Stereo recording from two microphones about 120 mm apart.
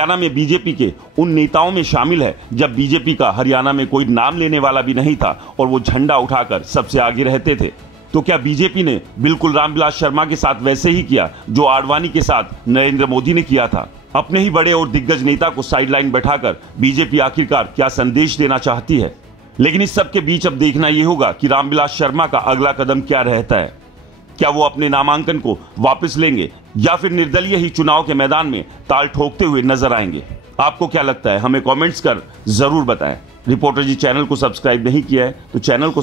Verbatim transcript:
हरियाणा में बीजेपी के उन नेताओं में शामिल है जब बीजेपी का हरियाणा में कोई नाम लेने वाला भी नहीं था और वो झंडा उठाकर सबसे आगे रहते थे। तो क्या बीजेपी ने बिल्कुल रामविलास शर्मा के साथ वैसे ही किया जो आडवाणी के साथ नरेंद्र मोदी ने किया था? अपने ही बड़े और दिग्गज नेता को साइडलाइन बैठाकर बीजेपी आखिरकार क्या संदेश देना चाहती है? लेकिन इस सब के बीच अब देखना यह होगा कि रामविलास शर्मा का अगला कदम क्या रहता है। क्या वो अपने नामांकन को वापस लेंगे या फिर निर्दलीय ही चुनाव के मैदान में ताल ठोकते हुए नजर आएंगे? आपको क्या लगता है? हमें कमेंट्स कर जरूर बताएं। रिपोर्टर जी चैनल को सब्सक्राइब नहीं किया है तो चैनल को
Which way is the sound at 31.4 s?
35° right (ahead or behind).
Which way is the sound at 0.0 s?
60° right (ahead or behind).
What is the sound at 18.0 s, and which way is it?
A man's voice, 50° right (ahead or behind).